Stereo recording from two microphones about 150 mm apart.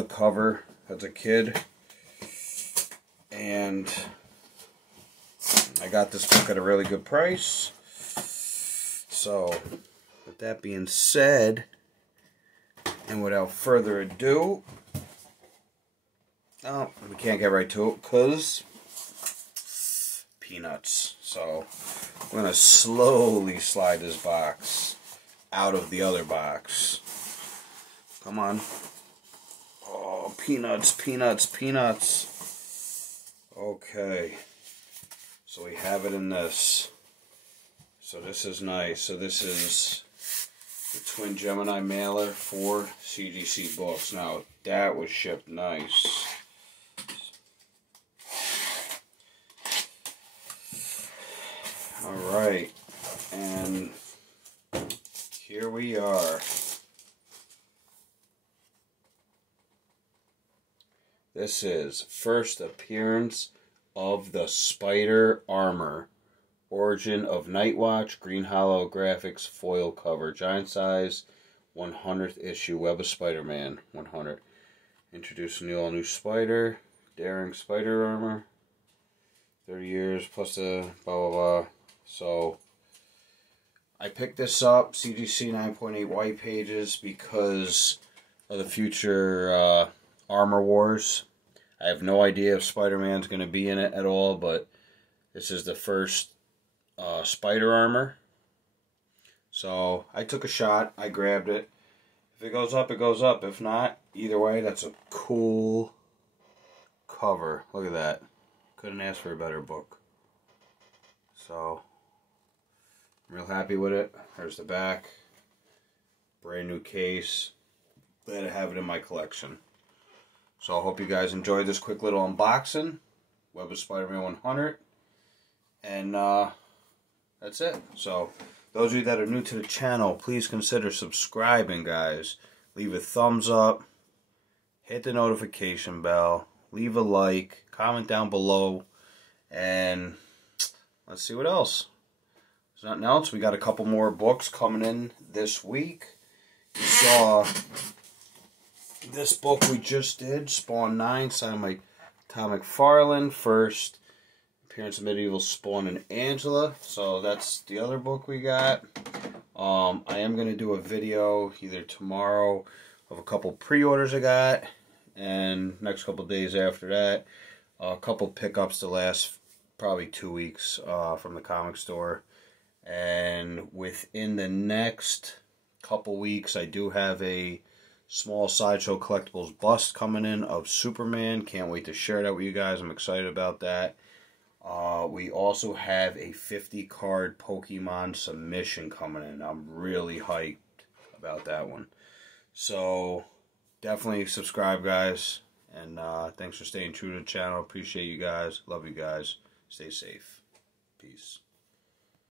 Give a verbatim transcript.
the cover as a kid, and I got this book at a really good price. So, with that being said, and without further ado, oh, we can't get right to it because peanuts. So, I'm going to slowly slide this box out of the other box. Come on. Oh, peanuts, peanuts, peanuts. Okay. So we have it in this. So this is nice. So this is the Twin Gemini mailer for C G C Books. Now, that was shipped nice. Alright. And here we are. This is First Appearance of the Spider Armor. Origin of Nightwatch. Green Hollow Graphics foil cover. Giant size. one hundredth issue. Web of Spider-Man. one hundred. Introducing the all-new Spider. Daring Spider Armor. thirty years plus the blah blah blah. So, I picked this up, C G C nine point eight white pages, because of the future uh, Armor Wars. I have no idea if Spider-Man's going to be in it at all, but this is the first uh, Spider Armor. So, I took a shot, I grabbed it. If it goes up, it goes up. If not, either way, that's a cool cover. Look at that. Couldn't ask for a better book. So, I'm real happy with it. There's the back. Brand new case. Glad to have it in my collection. So I hope you guys enjoyed this quick little unboxing. Web of Spider-Man one hundred. And uh, that's it. So, those of you that are new to the channel, please consider subscribing, guys. Leave a thumbs up. Hit the notification bell. Leave a like. Comment down below. And let's see what else. There's nothing else. We got a couple more books coming in this week. You saw this book we just did, Spawn nine, signed by Todd McFarlane. First appearance of Medieval Spawn and Angela. So that's the other book we got. Um, I am going to do a video either tomorrow of a couple pre-orders I got, and next couple days after that, a couple pickups the last probably two weeks uh, from the comic store. And within the next couple weeks, I do have a small Sideshow Collectibles bust coming in of Superman. Can't wait to share that with you guys. I'm excited about that. Uh, we also have a fifty card Pokemon submission coming in. I'm really hyped about that one. So, definitely subscribe, guys. And uh, thanks for staying true to the channel. Appreciate you guys. Love you guys. Stay safe. Peace.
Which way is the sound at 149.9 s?
5° left (ahead or behind).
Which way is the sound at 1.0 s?
Centre (ahead or behind).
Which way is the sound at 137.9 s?
10° left (ahead or behind).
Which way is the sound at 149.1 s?
15° left (ahead or behind).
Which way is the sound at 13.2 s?
Centre (ahead or behind).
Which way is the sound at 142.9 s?
10° left (ahead or behind).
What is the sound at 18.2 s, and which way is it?
Speech, 5° right (ahead or behind).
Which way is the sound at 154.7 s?
15° left (ahead or behind).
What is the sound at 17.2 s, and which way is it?
Speech, 15° left (ahead or behind).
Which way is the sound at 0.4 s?
15° right (ahead or behind).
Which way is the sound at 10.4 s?
Centre (ahead or behind).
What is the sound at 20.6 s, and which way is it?
Speech, 5° right (ahead or behind).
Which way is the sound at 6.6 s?
Centre (ahead or behind).